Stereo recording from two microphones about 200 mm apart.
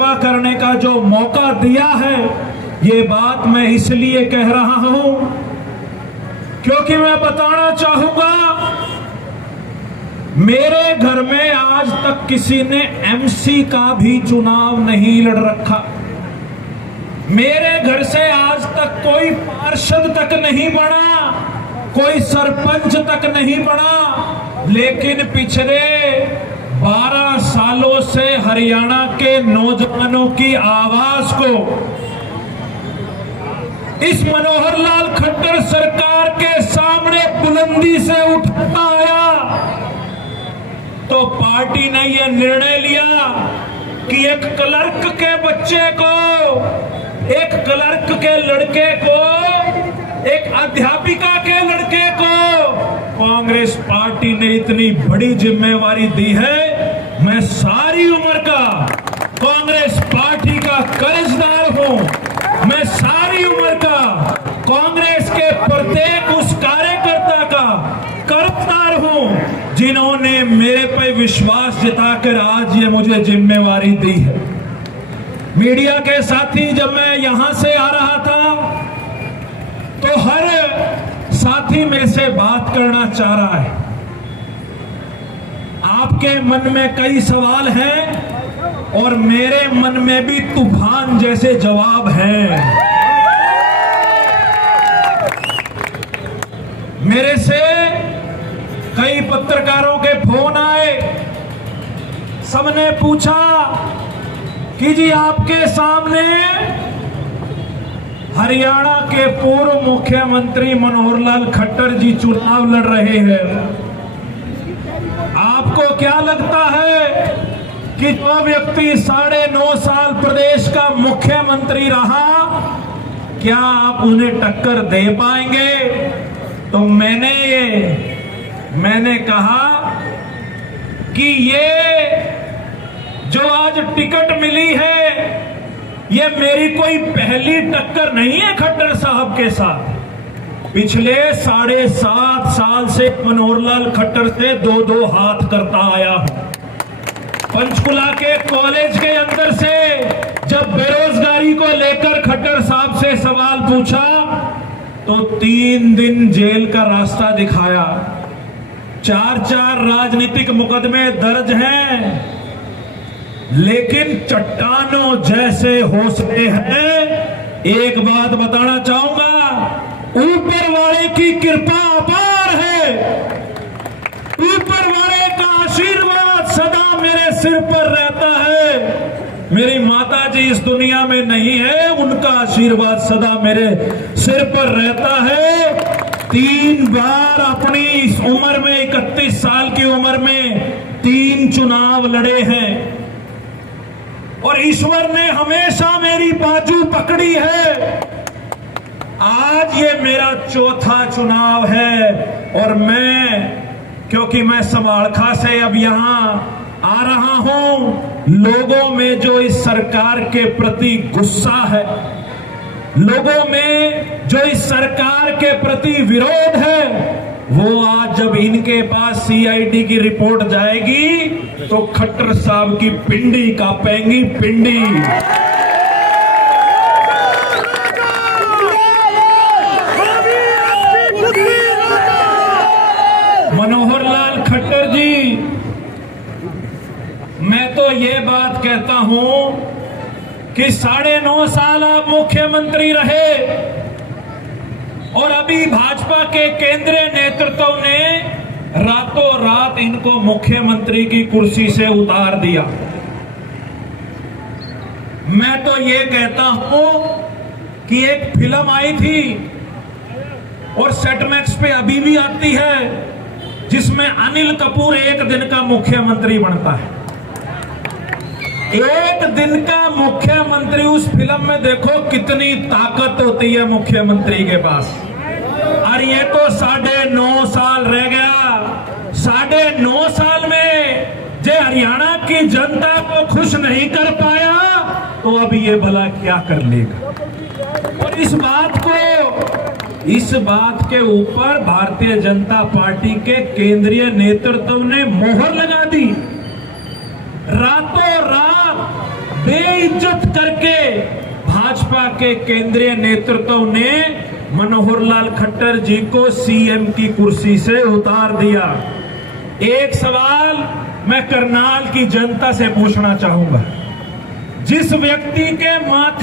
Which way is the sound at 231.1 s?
45° right (ahead or behind).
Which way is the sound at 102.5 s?
50° right (ahead or behind).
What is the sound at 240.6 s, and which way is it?
A man's voice, 55° right (ahead or behind).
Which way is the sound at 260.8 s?
55° right (ahead or behind).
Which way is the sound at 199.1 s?
60° right (ahead or behind).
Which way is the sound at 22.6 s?
55° right (ahead or behind).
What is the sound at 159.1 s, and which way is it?
A man's voice, 50° right (ahead or behind).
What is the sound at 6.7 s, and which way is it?
Speech, 55° right (ahead or behind).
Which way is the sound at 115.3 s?
55° right (ahead or behind).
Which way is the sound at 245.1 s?
55° right (ahead or behind).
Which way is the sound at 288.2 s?
55° right (ahead or behind).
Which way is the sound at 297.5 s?
55° right (ahead or behind).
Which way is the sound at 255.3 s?
60° right (ahead or behind).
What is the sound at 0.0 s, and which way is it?
A man's voice, 55° right (ahead or behind).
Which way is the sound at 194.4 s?
50° right (ahead or behind).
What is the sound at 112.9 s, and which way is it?
A man's voice, 50° right (ahead or behind).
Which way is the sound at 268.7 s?
55° right (ahead or behind).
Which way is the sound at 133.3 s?
55° right (ahead or behind).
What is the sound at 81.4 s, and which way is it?
A man's voice, 55° right (ahead or behind).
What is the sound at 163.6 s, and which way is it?
A man's voice, 50° right (ahead or behind).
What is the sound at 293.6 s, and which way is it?
A man's voice, 55° right (ahead or behind).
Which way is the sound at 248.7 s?
50° right (ahead or behind).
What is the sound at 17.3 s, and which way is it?
A man's voice, 55° right (ahead or behind).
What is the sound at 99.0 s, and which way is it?
A man's voice, 60° right (ahead or behind).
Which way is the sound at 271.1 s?
55° right (ahead or behind).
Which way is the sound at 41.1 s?
55° right (ahead or behind).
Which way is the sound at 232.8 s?
50° right (ahead or behind).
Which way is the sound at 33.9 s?
55° right (ahead or behind).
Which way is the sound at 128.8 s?
55° right (ahead or behind).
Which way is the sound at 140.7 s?
50° right (ahead or behind).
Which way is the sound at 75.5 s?
55° right (ahead or behind).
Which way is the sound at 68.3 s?
55° right (ahead or behind).